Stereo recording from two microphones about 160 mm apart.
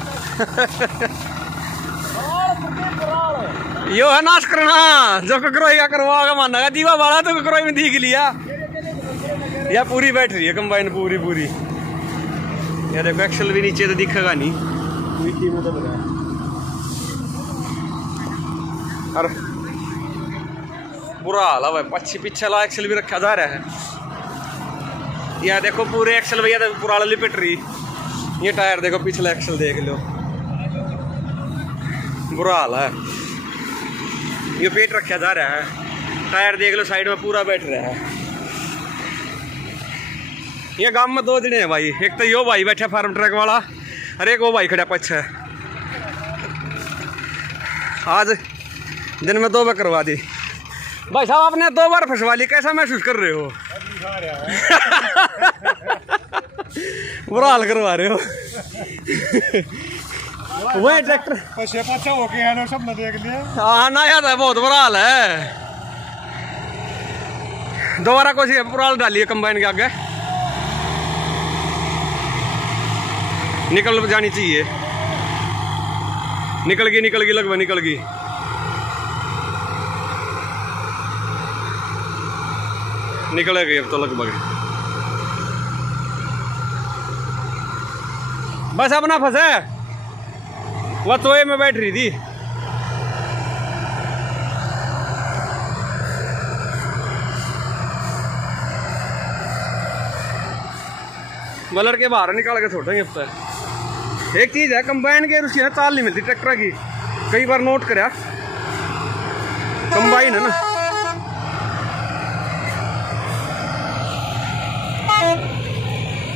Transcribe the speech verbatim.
यो है नाश करना जो ककरोई का करवा माना जीवा वाला तो ककरोई में दिख लिया। यह पूरी बैटरी है कंबाइन पूरी पूरी। यार देखो एक्सल भी नीचे तो दिखेगा नहीं और बुरा हाल है पीछे पीछे ला एक्सल भी रखा जा रहा है। यह देखो पूरे एक्सल भैया तो पुराना लिपट रही। ये टायर देखो पिछला एक्सल देख लो बुरा हाल है। ये पेट रखा जा रहा है। टायर देख लो साइड में पूरा बैठ रहा है। ये गांव में दो जने हैं भाई। एक तो यो भाई बैठा फार्म ट्रक वाला और एक वो भाई खड़ा पीछे। आज दिन में दो बार करवा दी भाई साहब। आपने दो बार फंसवा ली, कैसा महसूस कर रहे हो? बुरा हाल करवा रहे हो। वही ट्रैक्टर हो गया सब न देख लिया। हाँ ना याद है बहुत बुरा हाल है। दोबारा कोशिश पुराल डालिए कंबाइन के आगे निकल जानी चाहिए। निकल गई निकल गई लगभग निकल गई। निकल गई अब तो लगभग। बस अपना फंसे वह तोए में बैठ रही थी। बलर के बाहर निकाल के छोड़ेंगे अब तक। एक चीज है कंबाइन के उसकी ताल नहीं मिलती ट्रैक्टर की। कई बार नोट करा कंबाइन है ना।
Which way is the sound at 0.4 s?
15° right (ahead or behind).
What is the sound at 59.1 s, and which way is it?
Speech, 65° right (ahead or behind).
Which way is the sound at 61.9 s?
90° right.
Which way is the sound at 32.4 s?
15° right (ahead or behind).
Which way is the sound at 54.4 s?
Centre (ahead or behind).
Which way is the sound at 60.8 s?
30° right (ahead or behind).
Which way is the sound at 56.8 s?
20° left (ahead or behind).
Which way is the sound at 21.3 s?
Centre (ahead or behind).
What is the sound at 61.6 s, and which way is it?
Speech, 45° right (ahead or behind).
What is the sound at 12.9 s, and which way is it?
Speech, 15° right (ahead or behind).